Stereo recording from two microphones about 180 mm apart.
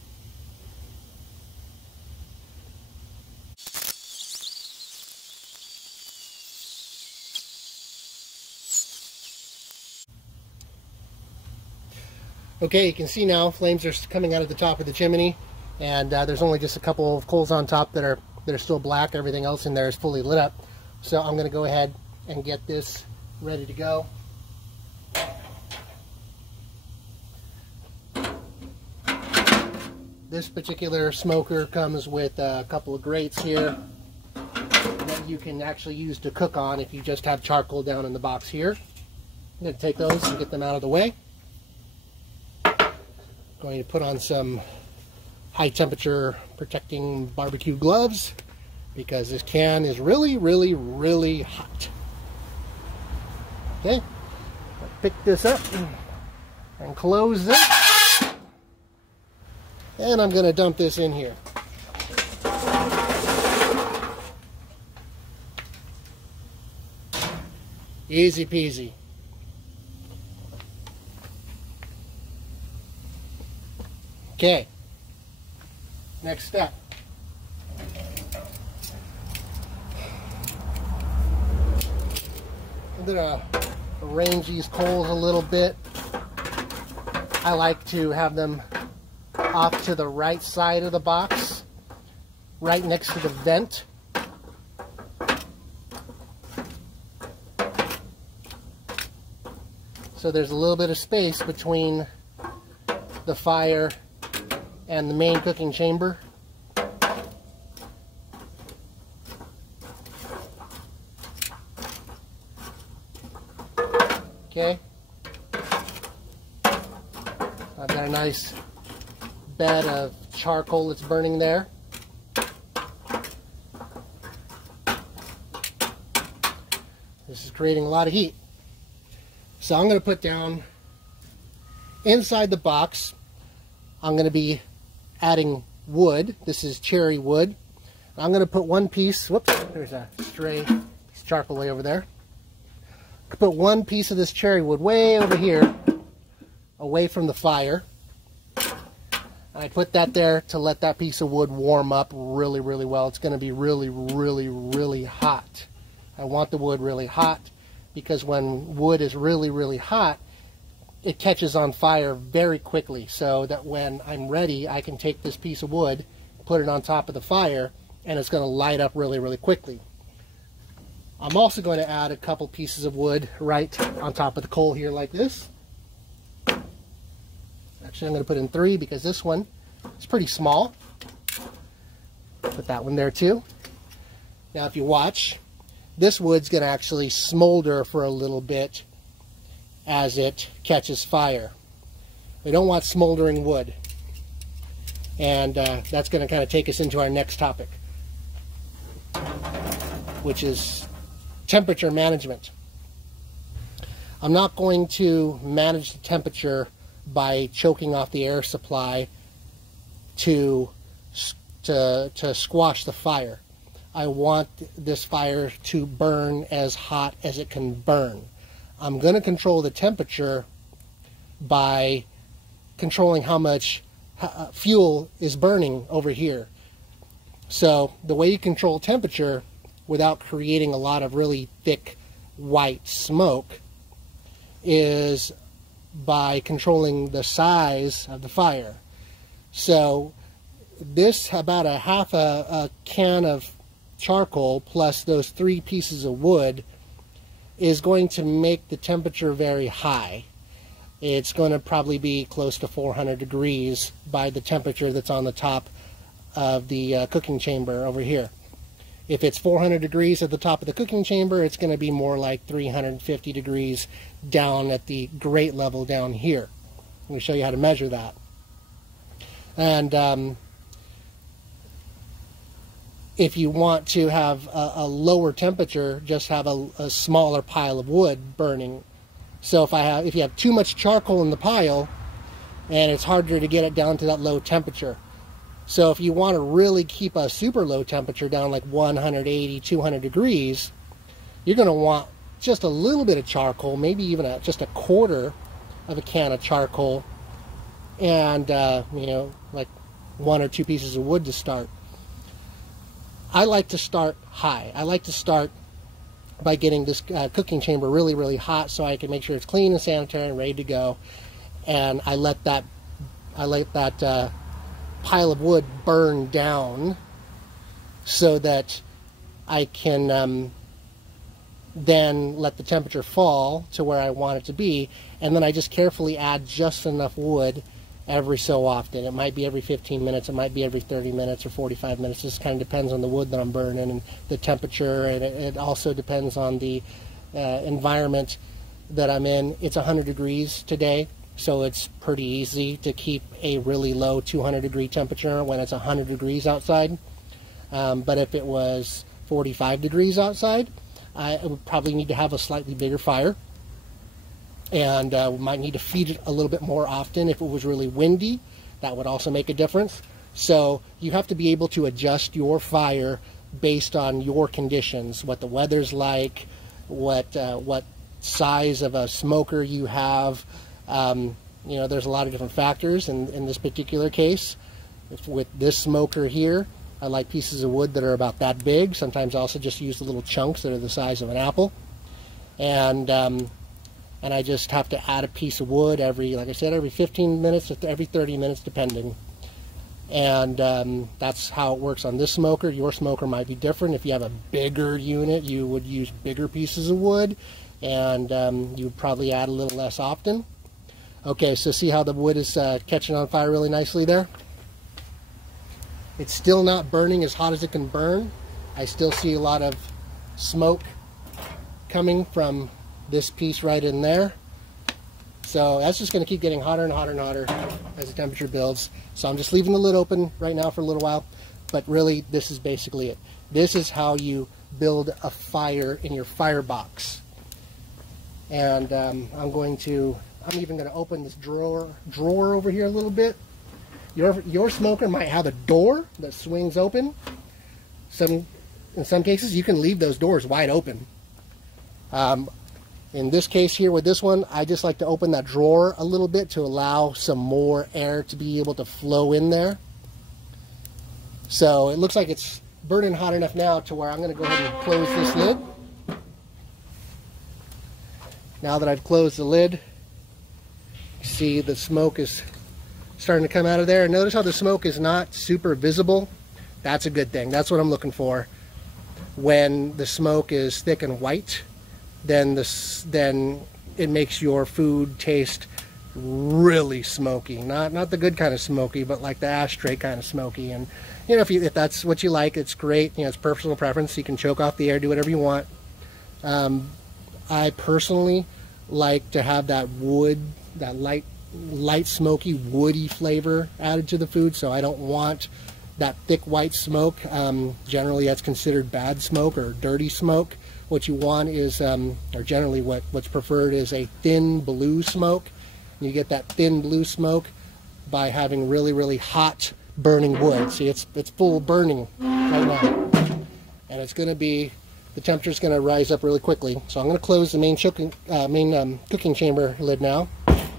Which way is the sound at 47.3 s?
35° right (ahead or behind).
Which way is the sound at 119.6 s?
25° right (ahead or behind).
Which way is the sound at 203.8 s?
30° right (ahead or behind).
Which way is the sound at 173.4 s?
10° right (ahead or behind).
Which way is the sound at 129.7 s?
50° right (ahead or behind).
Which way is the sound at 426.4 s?
15° right (ahead or behind).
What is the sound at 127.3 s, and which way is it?
Speech, 25° right (ahead or behind).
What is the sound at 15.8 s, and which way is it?
Speech, 25° right (ahead or behind).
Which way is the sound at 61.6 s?
10° right (ahead or behind).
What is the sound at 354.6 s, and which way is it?
Speech, 30° right (ahead or behind).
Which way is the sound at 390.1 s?
30° right (ahead or behind).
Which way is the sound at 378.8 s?
25° right (ahead or behind).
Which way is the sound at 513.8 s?
30° right (ahead or behind).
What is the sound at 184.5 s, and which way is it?
Speech, 40° right (ahead or behind).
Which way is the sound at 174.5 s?
45° right (ahead or behind).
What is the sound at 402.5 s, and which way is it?
Speech, 25° right (ahead or behind).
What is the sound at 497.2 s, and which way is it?
Speech, 35° right (ahead or behind).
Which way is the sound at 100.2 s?
25° right (ahead or behind).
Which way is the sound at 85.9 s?
10° left (ahead or behind).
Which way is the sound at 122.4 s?
5° left (ahead or behind).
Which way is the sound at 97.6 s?
Centre (ahead or behind).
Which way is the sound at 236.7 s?
30° right (ahead or behind).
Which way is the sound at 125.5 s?
5° left (ahead or behind).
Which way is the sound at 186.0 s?
25° right (ahead or behind).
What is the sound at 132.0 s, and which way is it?
Speech, 45° right (ahead or behind).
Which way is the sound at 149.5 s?
30° right (ahead or behind).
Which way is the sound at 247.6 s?
35° right (ahead or behind).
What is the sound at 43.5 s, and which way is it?
Speech, 45° right (ahead or behind).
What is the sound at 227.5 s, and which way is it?
Speech, 30° right (ahead or behind).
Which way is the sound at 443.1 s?
30° right (ahead or behind).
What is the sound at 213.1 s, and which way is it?
Speech, 30° right (ahead or behind).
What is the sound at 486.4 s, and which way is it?
Speech, 25° right (ahead or behind).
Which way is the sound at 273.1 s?
30° right (ahead or behind).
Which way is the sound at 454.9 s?
10° right (ahead or behind).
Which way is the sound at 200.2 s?
35° right (ahead or behind).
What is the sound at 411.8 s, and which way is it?
Speech, 40° right (ahead or behind).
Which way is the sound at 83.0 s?
40° right (ahead or behind).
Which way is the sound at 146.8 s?
15° right (ahead or behind).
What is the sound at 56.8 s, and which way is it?
Speech, 5° right (ahead or behind).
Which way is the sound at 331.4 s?
30° right (ahead or behind).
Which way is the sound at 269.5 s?
30° right (ahead or behind).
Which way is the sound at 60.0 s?
30° right (ahead or behind).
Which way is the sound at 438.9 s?
50° left (ahead or behind).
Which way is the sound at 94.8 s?
5° left (ahead or behind).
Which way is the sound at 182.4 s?
5° left (ahead or behind).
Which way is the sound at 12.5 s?
50° right (ahead or behind).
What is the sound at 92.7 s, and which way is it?
Speech, 25° right (ahead or behind).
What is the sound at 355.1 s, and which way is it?
Speech, 30° right (ahead or behind).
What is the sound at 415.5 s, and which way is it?
Speech, 35° right (ahead or behind).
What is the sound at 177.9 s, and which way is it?
Speech, 35° right (ahead or behind).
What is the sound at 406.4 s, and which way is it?
Speech, 25° right (ahead or behind).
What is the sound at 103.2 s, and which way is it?
Speech, 25° right (ahead or behind).